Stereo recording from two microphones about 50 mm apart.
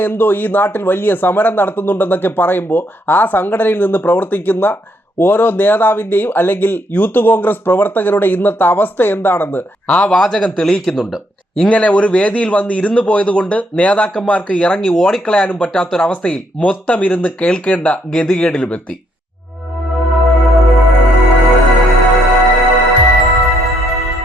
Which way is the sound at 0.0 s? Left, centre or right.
Left.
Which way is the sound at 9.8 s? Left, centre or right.
Left.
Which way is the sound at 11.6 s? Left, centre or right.
Left.